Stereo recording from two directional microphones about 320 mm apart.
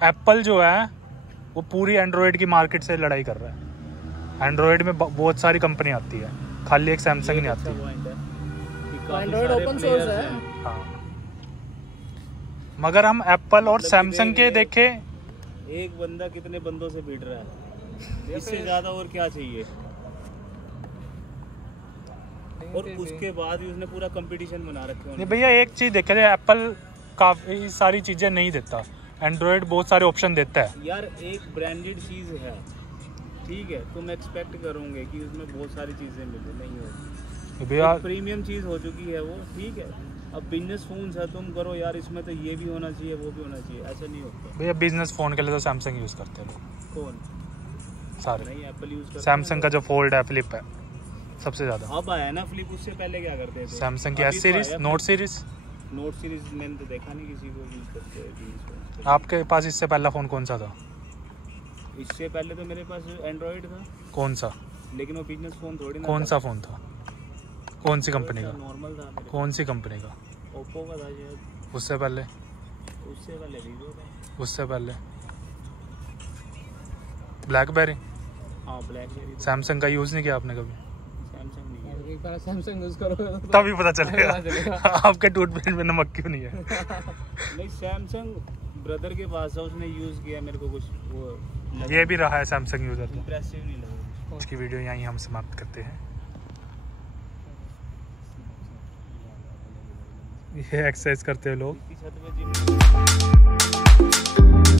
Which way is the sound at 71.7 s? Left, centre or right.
Centre.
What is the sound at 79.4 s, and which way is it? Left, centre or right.
Speech, centre.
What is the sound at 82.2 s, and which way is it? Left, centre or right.
Speech, centre.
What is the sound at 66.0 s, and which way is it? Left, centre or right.
Speech, centre.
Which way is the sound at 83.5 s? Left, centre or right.
Centre.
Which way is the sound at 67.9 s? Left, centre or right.
Centre.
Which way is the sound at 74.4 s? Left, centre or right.
Centre.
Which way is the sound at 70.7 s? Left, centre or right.
Centre.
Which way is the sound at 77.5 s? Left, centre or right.
Centre.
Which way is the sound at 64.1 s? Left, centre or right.
Centre.